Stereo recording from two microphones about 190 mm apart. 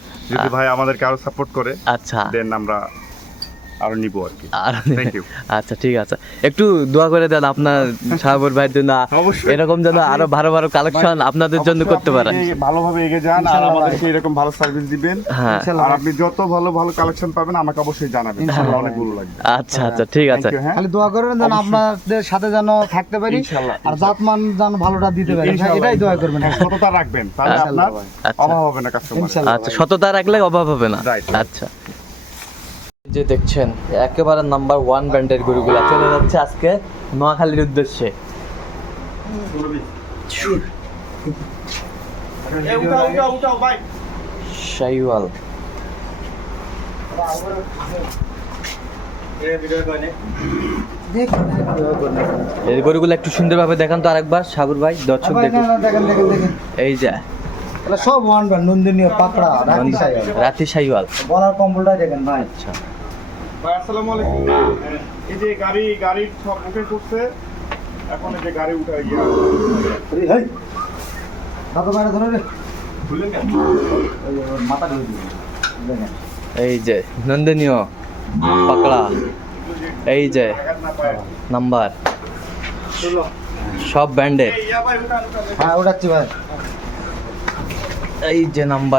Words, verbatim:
যদি ভাই আমাদেরকে আরো সাপোর্ট করে আচ্ছা দেন আমরা আরো নিব আর কি। Thank you. আচ্ছা ঠিক আছে, একটু দোয়া করে দেন আপনার সাহাবুর ভাইয়ের জন্য, এরকম যেন আরো ভালো ভালো কালেকশন আপনাদের জন্য করতে পারেন, ভালোভাবে এগিয়ে যান আর আমাদেরকে এরকম ভালো সার্ভিস দিবেন ইনশাআল্লাহ। আর আপনি যত ভালো ভালো কালেকশন পাবেন আমাকে অবশ্যই জানাবেন, ইনশাআল্লাহ অনেক ভালো লাগবে। আচ্ছা আচ্ছা ঠিক আছে, খালি দোয়া করবেন যেন আপনাদের সাথে যেন থাকতে পারি ইনশাআল্লাহ, আর জাতমান যেন ভালোটা দিতে পারি, এটাই দোয়া করবেন। সততা রাখবেন তাহলে আপনার অভাব হবে না কাস্টমার। আচ্ছা সততা রাখলে অভাব হবে না। আচ্ছা যে দেখছেন একেবারে নাম্বার ওয়ান ব্র্যান্ডের গরুগুলো চলে যাচ্ছে আজকে নোয়াখালীর উদ্দেশ্যে। শাইওয়াল এই গরুগুলো একটু সুন্দরভাবে দেখান তো আরেকবার সাগর ভাই, দর্শক দেখুন। এই যে সব ওয়ান ব্র্যান্ড, নন্দিনী পাকড়া, রাতি শাইওয়াল, রাতি শাইওয়াল বলার কম্বলটা দেখেন ভাই। আচ্ছা ভাই আসসালামু আলাইকুম। এই যে গাড়ি গাড়ি সব উঠে করছে, এখন এই যে গাড়ি উঠায় গিয়া আরে হাই দাদা বাইরে ধরে রে খুলে কেন এই মাথা ধরে দিই দেখেন। এই যে নন্দিনীয় পাকড়া, এই যে নাম্বার সব ব্র্যান্ডের। হ্যাঁ উঠাচ্ছি ভাই। এই যে নাম্বার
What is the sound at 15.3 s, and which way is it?
A man's voice, 5° right (ahead or behind).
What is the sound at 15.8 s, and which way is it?
Speech, 20° left (ahead or behind).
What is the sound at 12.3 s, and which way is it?
Speech, 20° left (ahead or behind).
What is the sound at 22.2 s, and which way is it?
Speech, centre (ahead or behind).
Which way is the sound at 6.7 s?
15° right (ahead or behind).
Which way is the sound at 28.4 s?
20° left (ahead or behind).